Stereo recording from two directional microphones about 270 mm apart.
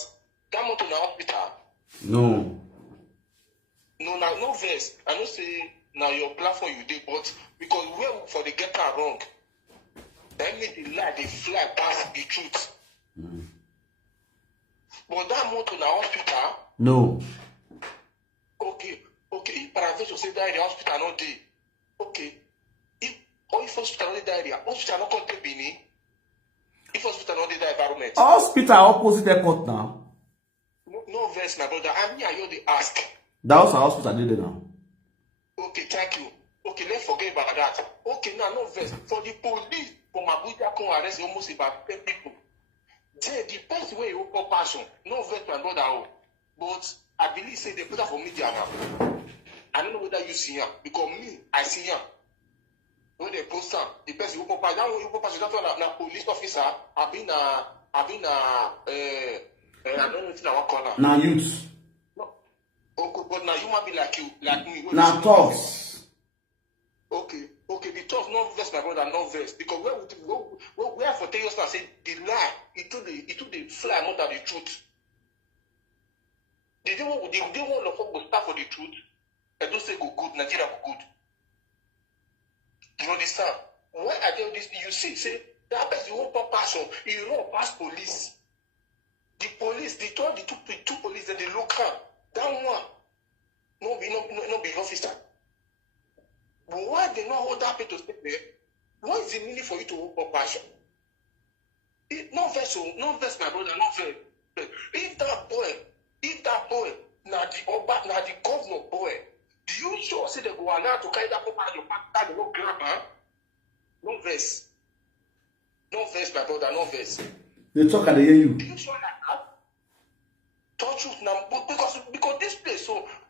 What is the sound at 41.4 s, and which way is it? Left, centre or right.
Speech, left.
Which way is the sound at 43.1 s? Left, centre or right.
Left.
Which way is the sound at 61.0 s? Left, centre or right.
Centre.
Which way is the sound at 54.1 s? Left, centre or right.
Left.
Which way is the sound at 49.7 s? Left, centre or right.
Left.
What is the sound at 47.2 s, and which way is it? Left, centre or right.
Speech, left.